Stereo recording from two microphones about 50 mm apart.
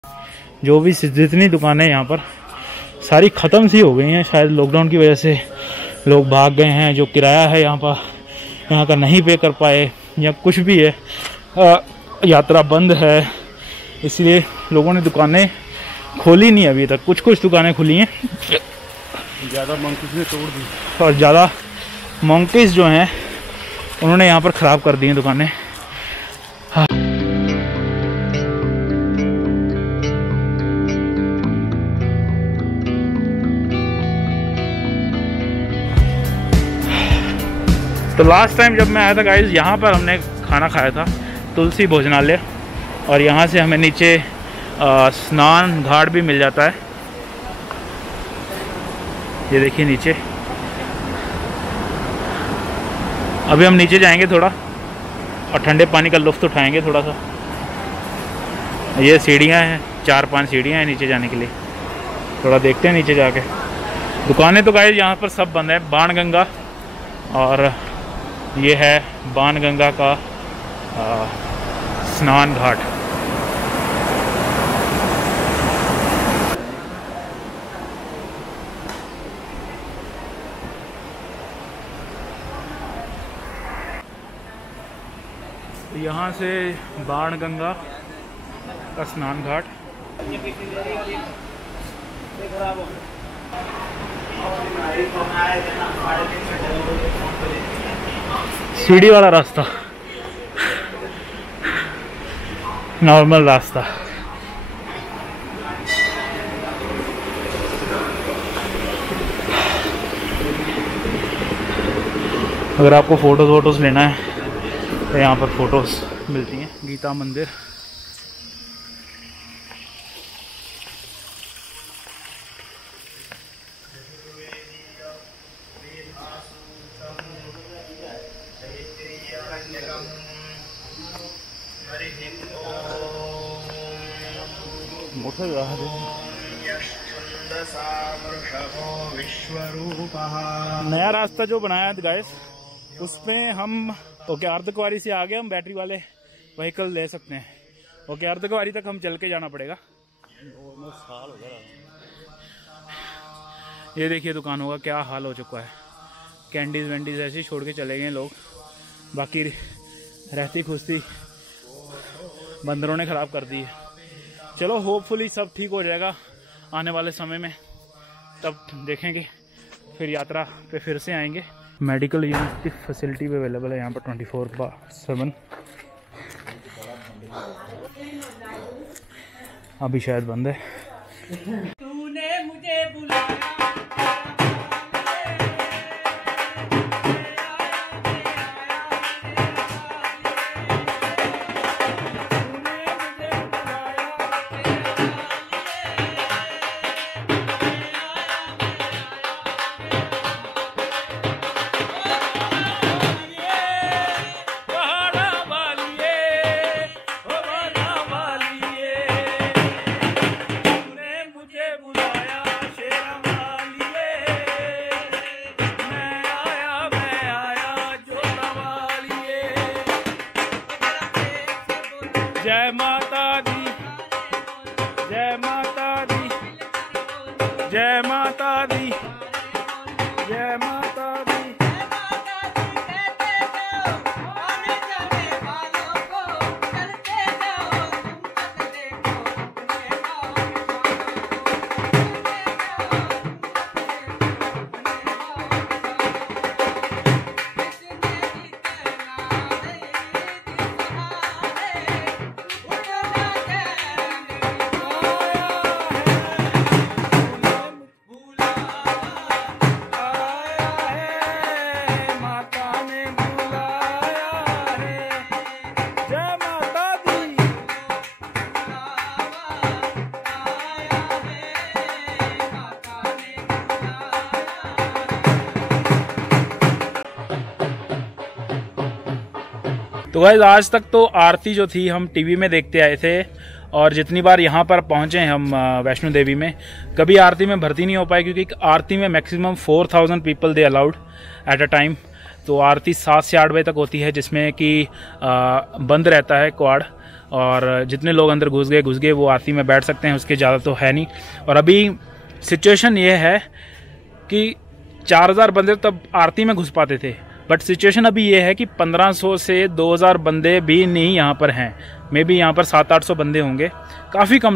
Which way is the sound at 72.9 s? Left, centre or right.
Left.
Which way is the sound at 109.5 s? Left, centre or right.
Centre.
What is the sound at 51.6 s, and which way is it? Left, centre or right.
Vehicle, centre.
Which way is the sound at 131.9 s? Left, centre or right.
Centre.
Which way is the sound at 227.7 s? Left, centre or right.
Right.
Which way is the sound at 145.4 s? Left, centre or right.
Right.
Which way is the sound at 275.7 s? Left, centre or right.
Left.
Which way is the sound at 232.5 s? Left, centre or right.
Left.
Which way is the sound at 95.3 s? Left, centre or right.
Centre.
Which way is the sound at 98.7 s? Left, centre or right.
Right.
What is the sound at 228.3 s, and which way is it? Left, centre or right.
Music, right.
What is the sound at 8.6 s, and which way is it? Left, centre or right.
A man's voice, right.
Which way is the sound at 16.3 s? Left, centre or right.
Right.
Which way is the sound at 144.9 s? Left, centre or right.
Right.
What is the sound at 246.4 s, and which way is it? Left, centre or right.
Music, left.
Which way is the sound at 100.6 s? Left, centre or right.
Centre.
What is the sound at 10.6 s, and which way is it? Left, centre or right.
A man's voice, right.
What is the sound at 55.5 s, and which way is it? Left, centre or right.
Speech, centre.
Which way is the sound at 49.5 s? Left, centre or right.
Centre.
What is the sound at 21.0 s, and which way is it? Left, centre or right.
Speech, right.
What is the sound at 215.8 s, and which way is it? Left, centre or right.
Music, centre.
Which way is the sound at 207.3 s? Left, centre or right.
Right.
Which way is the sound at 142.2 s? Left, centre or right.
Right.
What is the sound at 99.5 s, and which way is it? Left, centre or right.
A man's voice, right.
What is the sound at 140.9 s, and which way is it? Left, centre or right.
Speech, right.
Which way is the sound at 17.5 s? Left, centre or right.
Right.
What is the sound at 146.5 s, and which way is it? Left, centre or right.
A man's voice, right.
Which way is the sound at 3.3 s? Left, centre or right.
Right.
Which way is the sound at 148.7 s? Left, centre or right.
Right.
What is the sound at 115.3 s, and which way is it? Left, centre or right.
Speech, centre.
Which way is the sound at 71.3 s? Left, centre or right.
Left.